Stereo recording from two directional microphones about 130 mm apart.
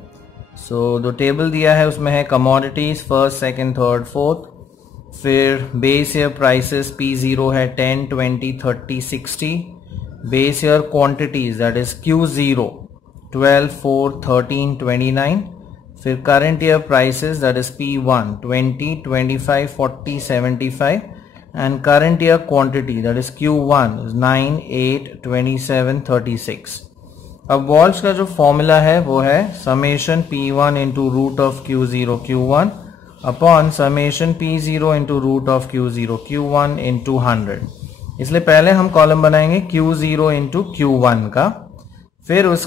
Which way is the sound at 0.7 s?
20° left (ahead or behind).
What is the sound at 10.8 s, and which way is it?
Speech, 5° left (ahead or behind).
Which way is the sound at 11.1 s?
15° left (ahead or behind).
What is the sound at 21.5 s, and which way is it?
Speech, 20° left (ahead or behind).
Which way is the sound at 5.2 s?
25° left (ahead or behind).